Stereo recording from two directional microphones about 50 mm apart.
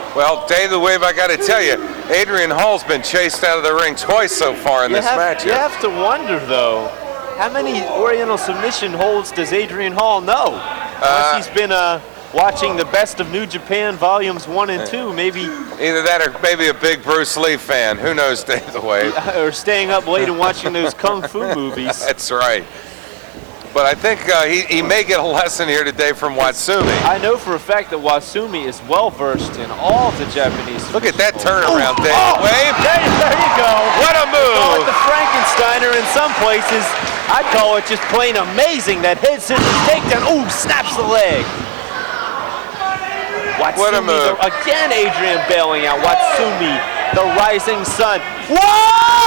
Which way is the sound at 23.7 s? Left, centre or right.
Left.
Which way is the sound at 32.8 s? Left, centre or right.
Left.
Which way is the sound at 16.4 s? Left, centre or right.
Left.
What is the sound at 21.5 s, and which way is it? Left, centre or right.
Speech, left.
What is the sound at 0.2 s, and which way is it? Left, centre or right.
Speech, left.